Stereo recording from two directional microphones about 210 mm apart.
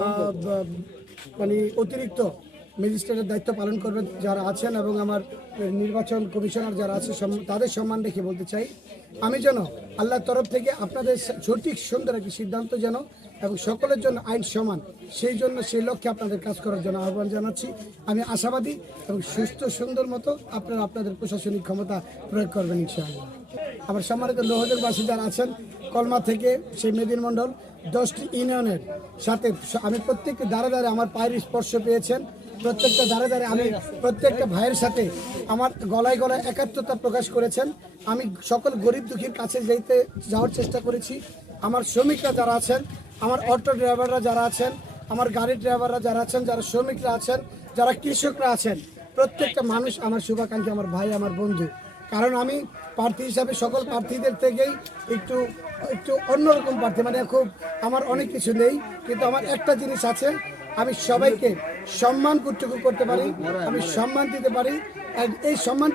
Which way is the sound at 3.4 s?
20° right (ahead or behind).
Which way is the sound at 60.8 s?
20° right (ahead or behind).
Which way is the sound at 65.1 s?
20° right (ahead or behind).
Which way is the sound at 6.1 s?
25° right (ahead or behind).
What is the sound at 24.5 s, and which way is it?
A man's voice, 10° right (ahead or behind).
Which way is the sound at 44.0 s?
15° right (ahead or behind).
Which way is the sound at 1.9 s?
20° right (ahead or behind).